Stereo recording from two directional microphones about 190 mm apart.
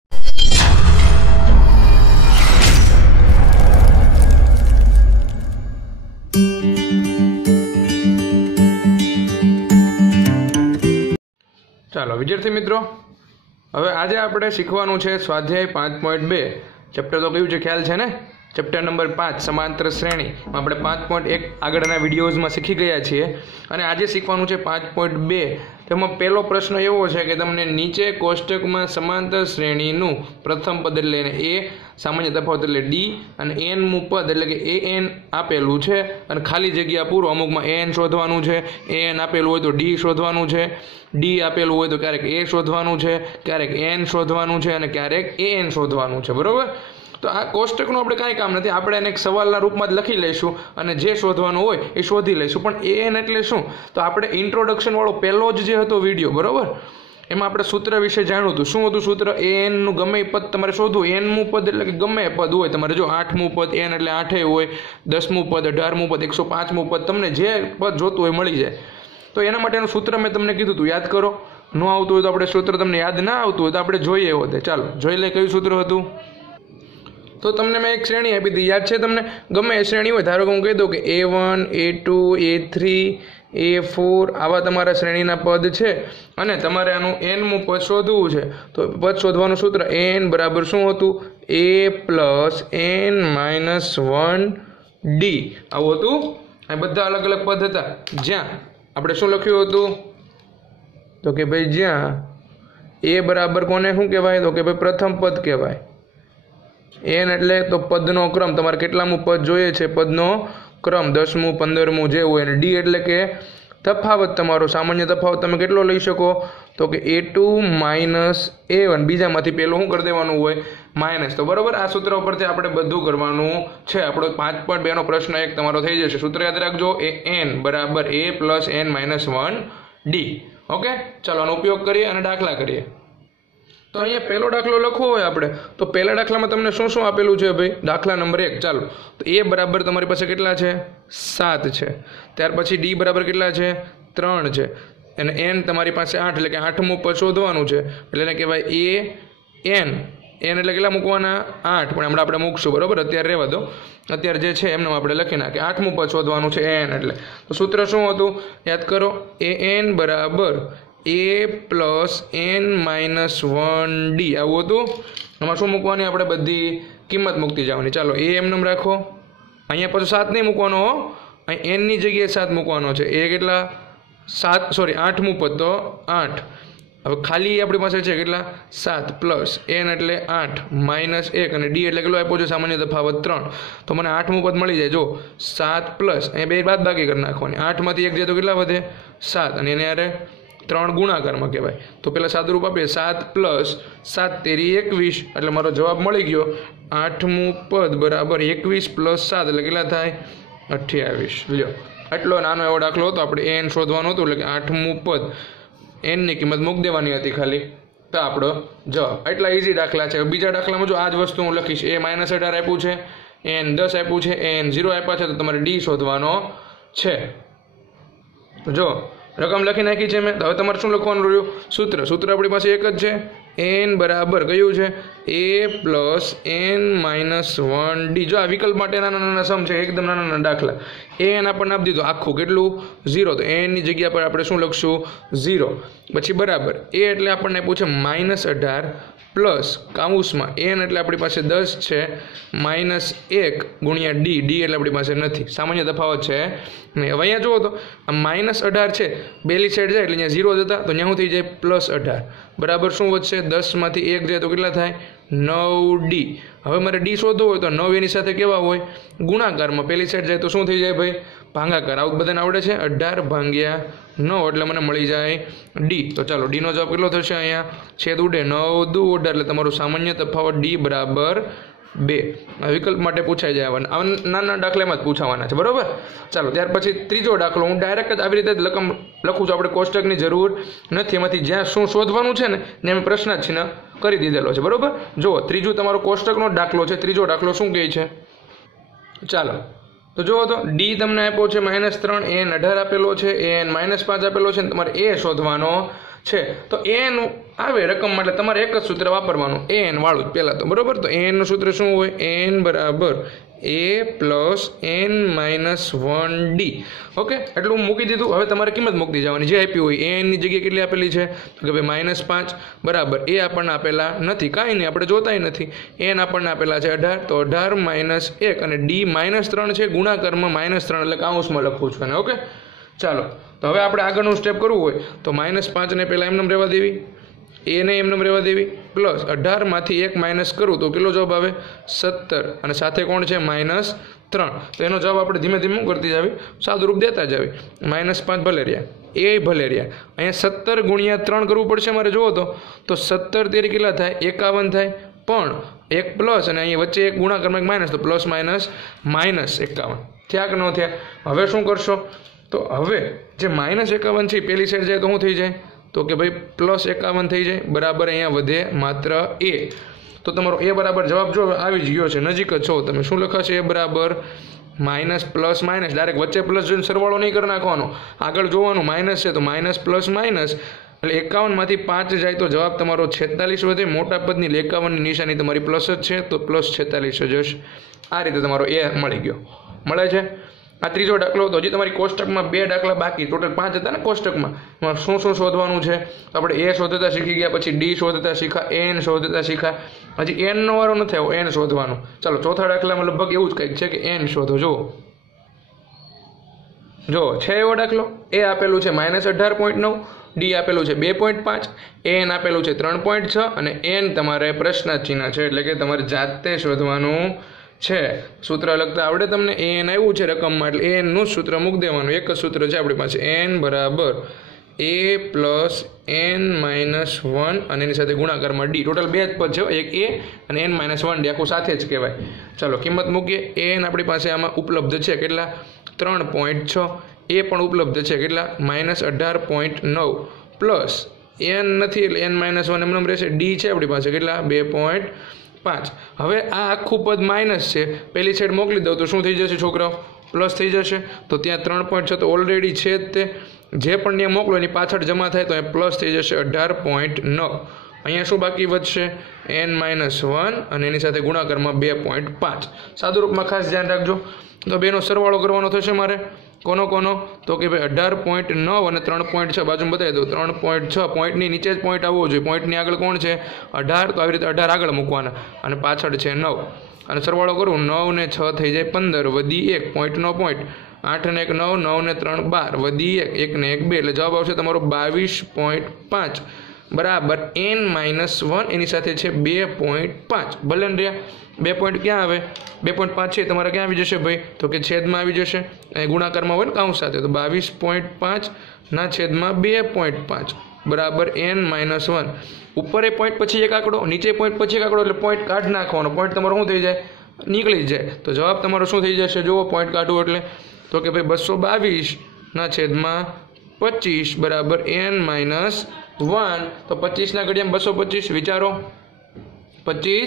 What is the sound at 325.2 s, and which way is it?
A man's voice, 45° right (ahead or behind).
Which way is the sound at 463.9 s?
50° right (ahead or behind).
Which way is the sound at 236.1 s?
50° right (ahead or behind).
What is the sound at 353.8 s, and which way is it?
A man's voice, 35° right (ahead or behind).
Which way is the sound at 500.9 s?
50° right (ahead or behind).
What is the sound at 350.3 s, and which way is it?
Speech, 15° right (ahead or behind).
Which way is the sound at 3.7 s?
Centre (ahead or behind).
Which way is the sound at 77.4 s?
20° right (ahead or behind).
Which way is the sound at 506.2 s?
20° right (ahead or behind).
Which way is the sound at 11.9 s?
15° right (ahead or behind).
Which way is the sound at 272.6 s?
50° right (ahead or behind).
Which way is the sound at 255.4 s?
50° right (ahead or behind).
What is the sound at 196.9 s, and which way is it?
A man's voice, 50° right (ahead or behind).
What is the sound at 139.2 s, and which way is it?
A man's voice, 40° right (ahead or behind).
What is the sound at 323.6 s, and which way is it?
A man's voice, centre (ahead or behind).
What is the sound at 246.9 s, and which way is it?
A man's voice, 50° right (ahead or behind).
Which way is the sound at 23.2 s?
15° right (ahead or behind).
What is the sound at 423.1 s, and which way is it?
A man's voice, 45° right (ahead or behind).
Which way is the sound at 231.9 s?
50° right (ahead or behind).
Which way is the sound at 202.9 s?
45° right (ahead or behind).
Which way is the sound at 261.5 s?
40° right (ahead or behind).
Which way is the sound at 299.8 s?
35° right (ahead or behind).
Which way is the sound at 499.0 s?
25° right (ahead or behind).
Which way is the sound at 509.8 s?
30° right (ahead or behind).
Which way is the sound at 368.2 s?
45° right (ahead or behind).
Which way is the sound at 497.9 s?
55° right (ahead or behind).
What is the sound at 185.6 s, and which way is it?
A man's voice, 50° right (ahead or behind).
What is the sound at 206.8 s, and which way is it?
A man's voice, 20° right (ahead or behind).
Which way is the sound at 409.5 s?
35° right (ahead or behind).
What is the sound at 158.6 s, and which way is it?
A man's voice, 45° right (ahead or behind).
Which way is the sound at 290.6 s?
Centre (ahead or behind).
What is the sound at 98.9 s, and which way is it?
A man's voice, 30° right (ahead or behind).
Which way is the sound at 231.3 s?
35° right (ahead or behind).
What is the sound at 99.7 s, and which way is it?
Speech, centre (ahead or behind).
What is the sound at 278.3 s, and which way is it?
A man's voice, 5° right (ahead or behind).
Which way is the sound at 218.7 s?
15° right (ahead or behind).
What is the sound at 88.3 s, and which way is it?
A man's voice, centre (ahead or behind).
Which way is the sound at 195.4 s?
25° right (ahead or behind).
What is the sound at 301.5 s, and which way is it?
A man's voice, 50° right (ahead or behind).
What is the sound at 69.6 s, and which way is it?
A man's voice, 10° right (ahead or behind).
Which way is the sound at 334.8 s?
30° right (ahead or behind).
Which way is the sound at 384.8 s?
10° right (ahead or behind).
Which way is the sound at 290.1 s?
15° right (ahead or behind).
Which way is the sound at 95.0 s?
5° left (ahead or behind).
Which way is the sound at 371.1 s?
50° right (ahead or behind).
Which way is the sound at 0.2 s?
Centre (ahead or behind).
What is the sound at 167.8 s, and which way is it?
A man's voice, 50° right (ahead or behind).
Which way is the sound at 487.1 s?
50° right (ahead or behind).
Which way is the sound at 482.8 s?
35° right (ahead or behind).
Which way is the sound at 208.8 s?
15° right (ahead or behind).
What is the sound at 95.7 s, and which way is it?
A man's voice, 10° right (ahead or behind).